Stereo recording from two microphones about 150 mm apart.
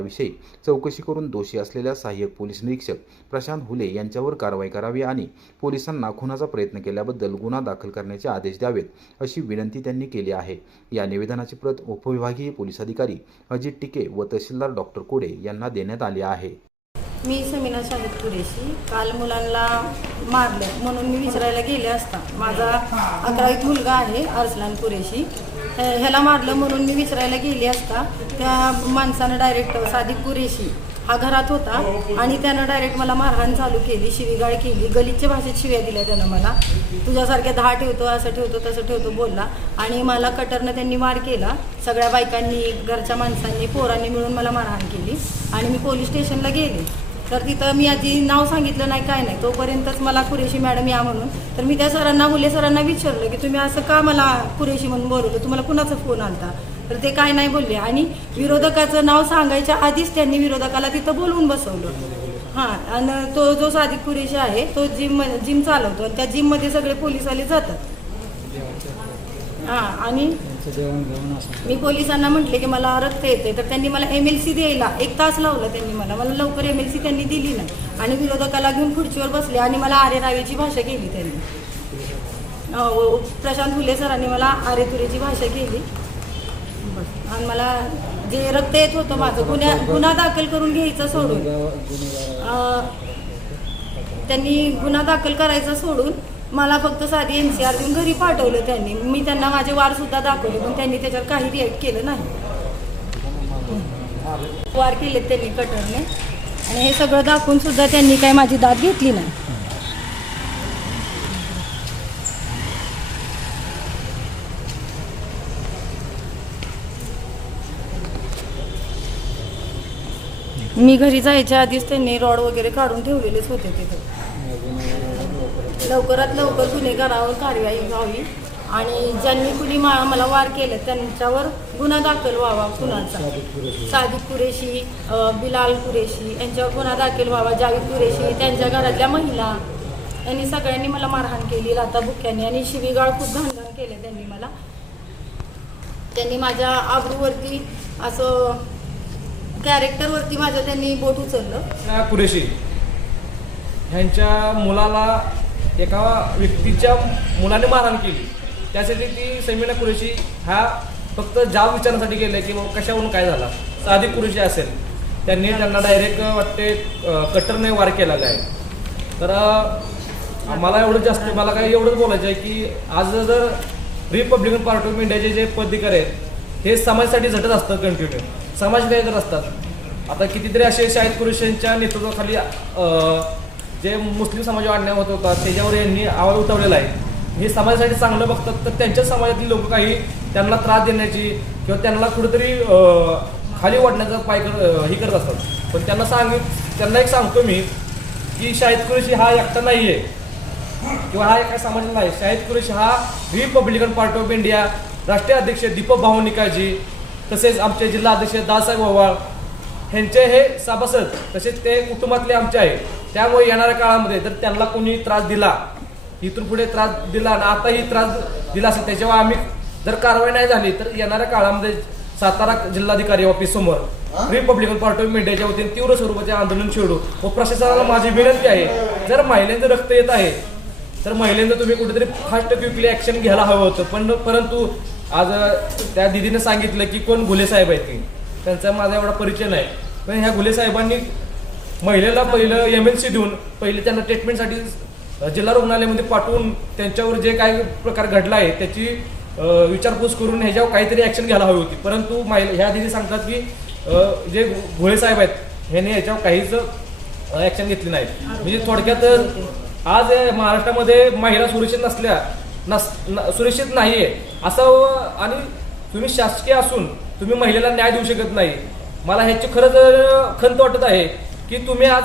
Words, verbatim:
विषयी चौकशी करून दोषी असलेल्या सहाय्यक पोलीस निरीक्षक प्रशांत हुले यांच्यावर कारवाई करावी आणि पोलिसांना खुनाचा प्रयत्न केल्याबद्दल गुन्हा दाखल करण्याचे आदेश द्यावेत अशी विनंती त्यांनी केली आहे। या निवेदनाची प्रत उपविभागीय पोलीस अधिकारी अजित टिके व तहसीलदार डॉक्टर कोडे यांना देण्यात आली आहे। मी समीना शाहिद कुरेशी काल मुलांना मारलं म्हणून मी विचारायला गेले असता माझा अकरावीत मुलगा आहे अर्सलान कुरेशी ह्याला मारलं म्हणून मी विचारायला गेले असता त्या माणसानं डायरेक्ट सादिक कुरेशी हा घरात होता आणि त्यानं डायरेक्ट मला मारहाण चालू केली, शिवीगाळ केली, गलिच्छ भाषेत शिव्या दिल्या त्यानं मला, तुझ्यासारख्या दहा ठेवतो असं ठेवतो तसं ठेवतो बोलला आणि मला कटरनं त्यांनी मार केला। सगळ्या बायकांनी घरच्या माणसांनी पोरांनी मिळून मला मारहाण केली आणि मी पोलीस स्टेशनला गेले तर तिथं मी आधी नाव सांगितलं नाही काय नाही तोपर्यंतच मला कुरेशी मॅडम या म्हणून तर मी त्या सरांना मुले सरांना विचारलं की तुम्ही असं का मला कुरेशी म्हणून बोलवलं, तुम्हाला कुणाचा फोन आलता तर ते काय नाही बोलले आणि विरोधकाचं नाव सांगायच्या आधीच त्यांनी विरोधकाला तिथं बोलवून बसवलं। हां आणि तो जो सादिक कुरेशी आहे तो जिम जिम चालवतो आणि त्या जिममध्ये सगळे पोलीसवाले जातात। हां आणि मी पोलिसांना म्हटले की मला रक्त येते तर त्यांनी मला एम एल सी द्यायला एक तास लावला त्यांनी मला मला लवकर एम एल सी त्यांनी दिली नाही आणि विरोधकाला घेऊन खुर्चीवर बसले आणि मला आरे रावेची भाषा केली त्यांनी। प्रशांत हुले सरांनी मला आरे तुरेची भाषा केली आणि मला जे रक्त येत होतं माझं गुन्हा गुन्हा दाखल करून घ्यायचं सोडून त्यांनी गुन्हा दाखल करायचा सोडून मला फक्त साधी एन सी आर देऊन घरी पाठवलं त्यांनी। मी त्यांना माझे वार सुद्धा दाखवले पण त्यांनी त्याच्यावर काही रिॲक्ट केलं नाही। वार केले त्यांनी कटरने आणि हे सगळं दाखवून सुद्धा त्यांनी काही माझी दाद घेतली नाही। मी घरी जायच्या आधीच त्यांनी रॉड वगैरे काढून ठेवलेलेच होते तिथं। लवकरात लवकर गुन्हेगारावर कारवाई व्हावी आणि ज्यांनी कुणी मला वार केले त्यांच्यावर गुन्हा दाखल व्हावा कुणाचा सादिक कुरेशी बिलाल कुरेशी यांच्यावर गुन्हा दाखल व्हावा, जावेद कुरेशी त्यांच्या घरातल्या महिला यांनी सगळ्यांनी मला मारहाण केली लाता बुक्क्यांनी आणि शिवीगाळ खूप घाणघाण केले त्यांनी मला। त्यांनी माझ्या आबरूवरती असं कॅरेक्टरवरती माझं त्यांनी बोट उचललं। कुरेशी ह्यांच्या मुलाला एका व्यक्तीच्या मुलाने मारहाण केली त्यासाठी ती समीना कुरेशी हा फक्त जाब विचारण्यासाठी गेला की मग कशावरून काय झाला। सादिक कुरेशी असेल त्यांनी त्यांना डायरेक्ट वाटते कटरने वार केला आहे तर मला एवढं जास्त मला काय एवढंच बोलायचं आहे की आज जर रिपब्लिकन पार्टी ऑफ इंडियाचे जे पदाधिकारी आहेत हे समाजासाठी झटत असतात, कंटिन्यू समाजकार्य करत असतात। आता कितीतरी असे शाहिद कुरेशींच्या नेतृत्वाखाली जे मुस्लिम समाजावर अन्याय होत होता त्याच्यावर यांनी आवाज उठवलेला आहे। हे समाजासाठी चांगलं बघतात तर त्यांच्या समाजातील लोक काही त्यांना त्रास देण्याची किंवा त्यांना कुठेतरी खाली वाढण्याचा पाय कर हे करत असतात। पण त्यांना सांग त्यांना एक सांगतो मी की शाहिद कुरेशी हा एकटा नाही आहे किंवा हा एका समाजाला नाही। शाहिद कुरेशी हा रिपब्लिकन पार्टी ऑफ इंडिया राष्ट्रीय अध्यक्ष दीपक भावनिकाजी तसेच आमचे जिल्हा अध्यक्ष दादासाहेब ओवाळ ह्यांचे हे सभासद तसेच ते कुटुंबातले आमचे आहे। त्यामुळे येणाऱ्या काळामध्ये जर त्यांना कोणी त्रास दिला इथून पुढे त्रास दिला आणि आताही त्रास दिला असेल त्याच्यावर आम्ही जर कारवाई नाही झाली तर येणाऱ्या काळामध्ये सातारा जिल्हाधिकारी ऑफिस समोर रिपब्लिकन पार्टी ऑफ इंडियाच्या वतीने तीव्र स्वरूपाचे आंदोलन छेडू व प्रशासनाला माझी विनंती आहे जर महिलांचं रक्त येत आहे तर महिलांचं तुम्ही कुठेतरी फास्ट क्विकली ॲक्शन घ्यायला हवं होतं पण परंतु आज त्या दिदीने सांगितलं की कोण घुले साहेब आहेत की त्यांचा माझा एवढा परिचय नाही पण ह्या घुले साहेबांनी महिलेला पहिलं एम एल सी देऊन पहिले त्यांना ट्रीटमेंटसाठी जिल्हा रुग्णालयामध्ये पाठवून त्यांच्यावर जे काही प्रकार घडला आहे त्याची विचारपूस करून ह्याच्यावर काहीतरी ॲक्शन घ्यायला हवी होती परंतु महिला ह्या दिदी सांगतात की जे घोळे साहेब आहेत ह्याने ह्याच्यावर काहीच ॲक्शन घेतली नाही। म्हणजे थोडक्यात आज महाराष्ट्रामध्ये महिला सुरक्षित नसल्या नस सुरक्षित नाही आहे असं आणि तुम्ही शासकीय असून तुम्ही महिलेला न्याय देऊ शकत नाही। मला ह्याची खरंच खंत वाटत आहे की तुम्ही आज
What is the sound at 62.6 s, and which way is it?
Speech, 10° right (ahead or behind).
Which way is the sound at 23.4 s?
15° right (ahead or behind).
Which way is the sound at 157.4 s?
15° right (ahead or behind).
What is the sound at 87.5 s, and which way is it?
A woman's voice, 15° right (ahead or behind).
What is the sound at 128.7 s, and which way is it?
A woman's voice, 15° right (ahead or behind).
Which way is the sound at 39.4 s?
10° right (ahead or behind).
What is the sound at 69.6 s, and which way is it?
A woman's voice, 5° right (ahead or behind).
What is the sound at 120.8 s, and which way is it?
A woman's voice, 5° right (ahead or behind).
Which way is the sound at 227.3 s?
15° right (ahead or behind).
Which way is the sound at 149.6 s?
10° right (ahead or behind).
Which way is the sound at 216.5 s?
15° right (ahead or behind).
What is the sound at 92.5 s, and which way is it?
Speech, 10° right (ahead or behind).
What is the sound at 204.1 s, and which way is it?
Speech, 15° right (ahead or behind).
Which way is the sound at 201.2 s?
15° right (ahead or behind).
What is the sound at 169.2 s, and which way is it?
A man's voice, 10° right (ahead or behind).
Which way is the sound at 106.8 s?
10° right (ahead or behind).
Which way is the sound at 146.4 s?
10° right (ahead or behind).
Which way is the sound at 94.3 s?
10° right (ahead or behind).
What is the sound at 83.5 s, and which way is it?
A woman's voice, 10° right (ahead or behind).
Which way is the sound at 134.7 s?
10° right (ahead or behind).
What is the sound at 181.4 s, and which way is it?
A man's voice, 15° right (ahead or behind).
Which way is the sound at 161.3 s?
15° right (ahead or behind).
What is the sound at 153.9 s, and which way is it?
A woman's voice, 15° right (ahead or behind).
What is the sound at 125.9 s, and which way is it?
A woman's voice, 15° right (ahead or behind).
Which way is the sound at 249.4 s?
15° right (ahead or behind).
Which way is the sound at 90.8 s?
10° right (ahead or behind).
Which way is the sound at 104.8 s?
5° right (ahead or behind).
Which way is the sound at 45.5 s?
10° right (ahead or behind).